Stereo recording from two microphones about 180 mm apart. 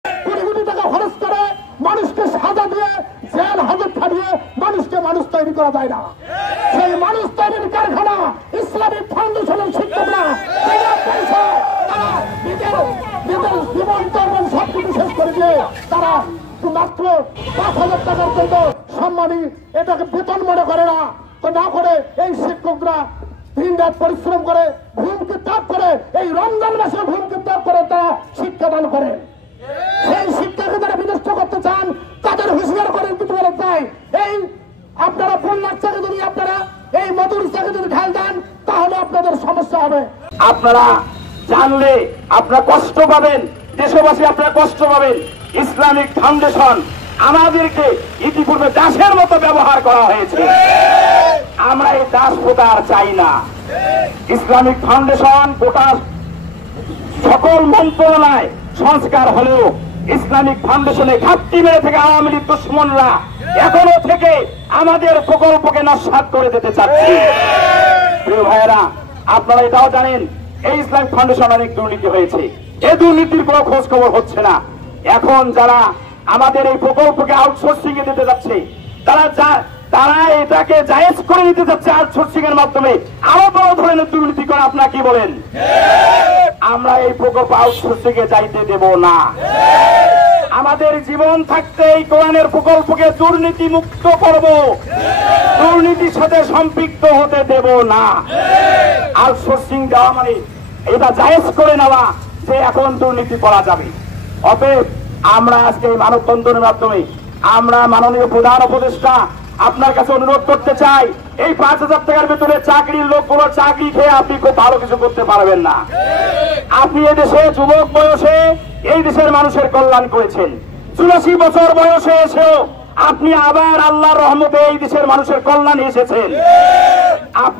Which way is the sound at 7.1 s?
35° right (ahead or behind).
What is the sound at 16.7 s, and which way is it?
Speech, 35° right (ahead or behind).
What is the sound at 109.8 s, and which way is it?
A man's voice, 35° right (ahead or behind).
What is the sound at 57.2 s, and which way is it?
A man's voice, 35° right (ahead or behind).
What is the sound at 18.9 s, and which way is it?
Speech, 35° right (ahead or behind).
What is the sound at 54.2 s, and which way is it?
A man's voice, 35° right (ahead or behind).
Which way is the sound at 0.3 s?
35° right (ahead or behind).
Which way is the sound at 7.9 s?
35° right (ahead or behind).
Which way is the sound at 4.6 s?
35° right (ahead or behind).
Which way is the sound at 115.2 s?
35° right (ahead or behind).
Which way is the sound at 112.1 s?
35° right (ahead or behind).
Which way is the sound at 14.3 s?
35° right (ahead or behind).